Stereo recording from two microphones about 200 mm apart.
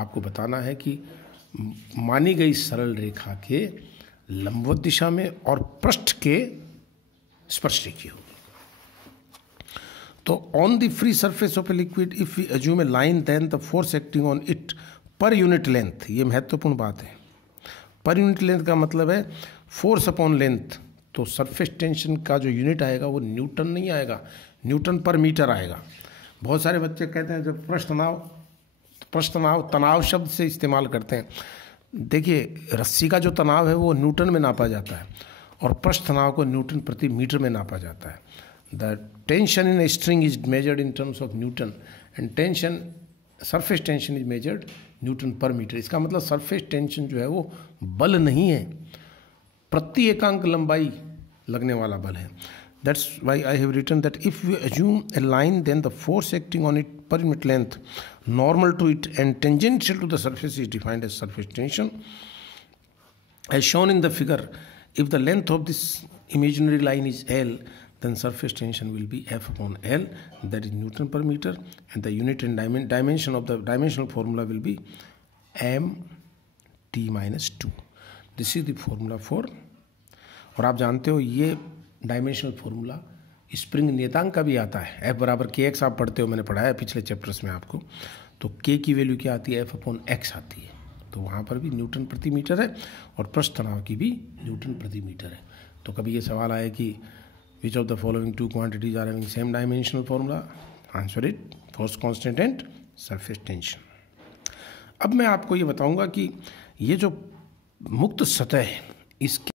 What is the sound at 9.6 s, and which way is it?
Speech, 60° left (ahead or behind).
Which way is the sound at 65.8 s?
55° left (ahead or behind).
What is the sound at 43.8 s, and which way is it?
A man's voice, 50° left (ahead or behind).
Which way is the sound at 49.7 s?
50° left (ahead or behind).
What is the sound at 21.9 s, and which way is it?
Speech, 45° left (ahead or behind).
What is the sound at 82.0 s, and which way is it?
Speech, 45° left (ahead or behind).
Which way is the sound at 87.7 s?
60° left (ahead or behind).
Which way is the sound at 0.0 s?
50° left (ahead or behind).